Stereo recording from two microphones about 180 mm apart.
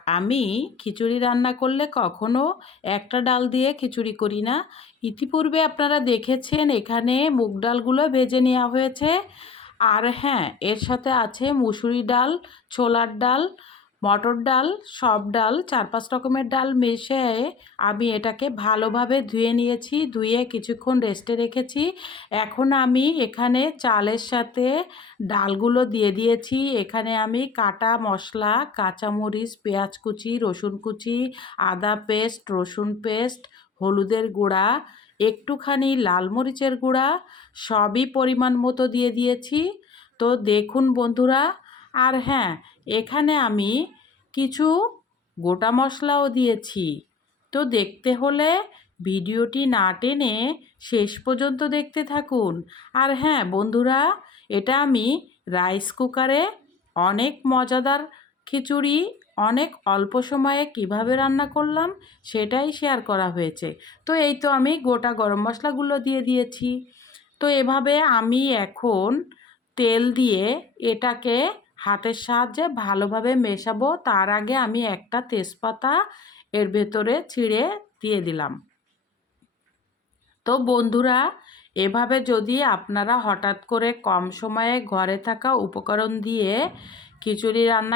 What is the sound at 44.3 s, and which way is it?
Speech, 20° left (ahead or behind).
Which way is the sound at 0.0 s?
35° left (ahead or behind).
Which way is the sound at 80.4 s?
20° left (ahead or behind).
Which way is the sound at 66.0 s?
25° left (ahead or behind).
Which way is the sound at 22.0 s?
30° left (ahead or behind).